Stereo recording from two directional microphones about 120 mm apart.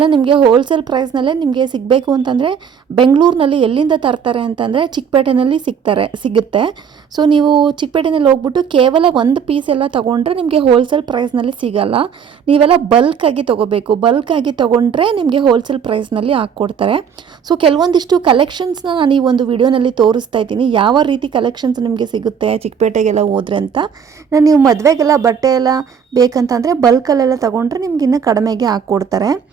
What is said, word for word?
ನಿಮಗೆ ಹೋಲ್ಸೇಲ್ ಪ್ರೈಸ್ನಲ್ಲೇ ನಿಮಗೆ ಸಿಗಬೇಕು ಅಂತಂದರೆ ಬೆಂಗಳೂರಿನಲ್ಲಿ ಎಲ್ಲಿಂದ ತರ್ತಾರೆ ಅಂತಂದರೆ ಚಿಕ್ಕಪೇಟೆನಲ್ಲಿ ಸಿಗ್ತಾರೆ ಸಿಗುತ್ತೆ. ಸೊ ನೀವು ಚಿಕ್ಕಪೇಟೆನಲ್ಲಿ ಹೋಗ್ಬಿಟ್ಟು ಕೇವಲ ಒಂದು ಪೀಸ್ ಎಲ್ಲ ತೊಗೊಂಡ್ರೆ ನಿಮಗೆ ಹೋಲ್ಸೇಲ್ ಪ್ರೈಸ್ನಲ್ಲಿ ಸಿಗಲ್ಲ. ನೀವೆಲ್ಲ ಬಲ್ಕಾಗಿ ತೊಗೋಬೇಕು. ಬಲ್ಕಾಗಿ ತೊಗೊಂಡ್ರೆ ನಿಮಗೆ ಹೋಲ್ಸೇಲ್ ಪ್ರೈಸ್ನಲ್ಲಿ ಹಾಕ್ಕೊಡ್ತಾರೆ. ಸೊ ಕೆಲವೊಂದಿಷ್ಟು ಕಲೆಕ್ಷನ್ಸ್ನ ನಾನು ಈ ಒಂದು ವಿಡಿಯೋನಲ್ಲಿ ತೋರಿಸ್ತಾ ಇದ್ದೀನಿ, ಯಾವ ರೀತಿ ಕಲೆಕ್ಷನ್ಸ್ ನಿಮಗೆ ಸಿಗುತ್ತೆ ಚಿಕ್ಕಪೇಟೆಗೆಲ್ಲ ಹೋದ್ರೆ ಅಂತ. ನೀವು ಮದುವೆಗೆಲ್ಲ ಬಟ್ಟೆ ಎಲ್ಲ ಬೇಕಂತಂದರೆ ಬಲ್ಕಲ್ಲೆಲ್ಲ ತೊಗೊಂಡ್ರೆ ನಿಮ್ಗೆ ಇನ್ನೂ ಕಡಿಮೆಗೆ ಹಾಕ್ಕೊಡ್ತಾರೆ.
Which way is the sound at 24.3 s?
25° right (ahead or behind).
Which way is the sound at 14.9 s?
45° right (ahead or behind).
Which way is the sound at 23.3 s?
45° right (ahead or behind).